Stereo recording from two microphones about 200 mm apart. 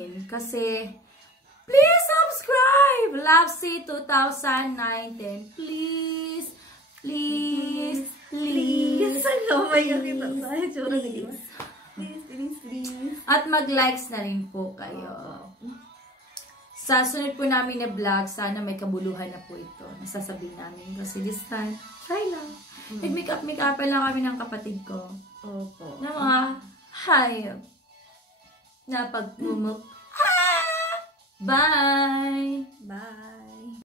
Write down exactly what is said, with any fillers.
Kasi, please subscribe! Lovesy two thousand nineteen. Please, please, please. Ano ba yung kita sa'yo? Tsura na diba? Please, please, please. At mag-likes na rin po kayo. Sa sunod po namin na vlog, sana may kabuluhan na po ito. Nasasabihin namin. Kasi this time, try lang. Mm. Nag-make-up, make-up lang kami ng kapatid ko. Opo. Na mga hayop. Na pagmumuk. Ah! Bye! Bye!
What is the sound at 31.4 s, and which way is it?
A woman's voice, 15° left (ahead or behind).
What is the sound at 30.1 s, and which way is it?
Dog, 10° left (ahead or behind).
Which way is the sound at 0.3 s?
15° left (ahead or behind).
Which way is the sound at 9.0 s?
10° right (ahead or behind).